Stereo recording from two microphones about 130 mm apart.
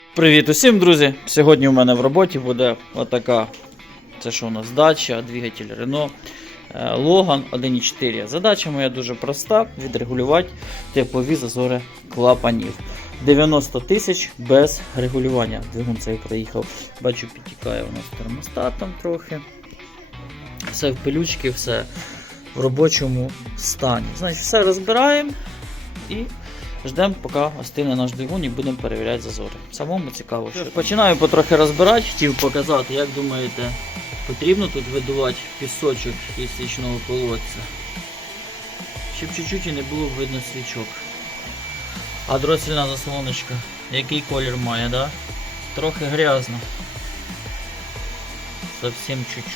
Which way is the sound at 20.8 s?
10° right (ahead or behind).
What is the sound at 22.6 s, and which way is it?
Speech, 25° right (ahead or behind).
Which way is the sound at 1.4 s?
15° right (ahead or behind).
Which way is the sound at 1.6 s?
25° right (ahead or behind).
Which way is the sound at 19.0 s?
20° right (ahead or behind).